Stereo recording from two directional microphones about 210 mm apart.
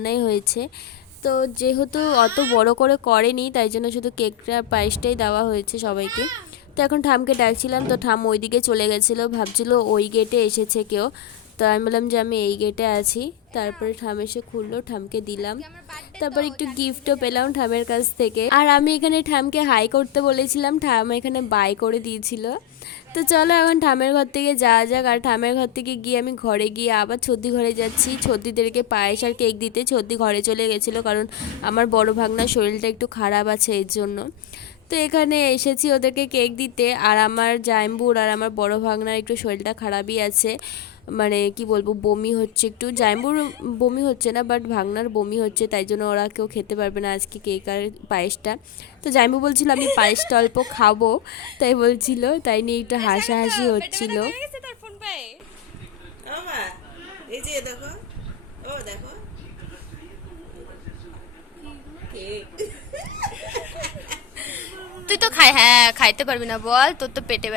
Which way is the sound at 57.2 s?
50° right (ahead or behind).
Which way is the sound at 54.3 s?
10° right (ahead or behind).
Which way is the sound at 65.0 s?
10° right (ahead or behind).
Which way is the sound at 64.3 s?
10° right (ahead or behind).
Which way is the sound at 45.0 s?
50° left (ahead or behind).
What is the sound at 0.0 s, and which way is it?
A woman's voice, 50° left (ahead or behind).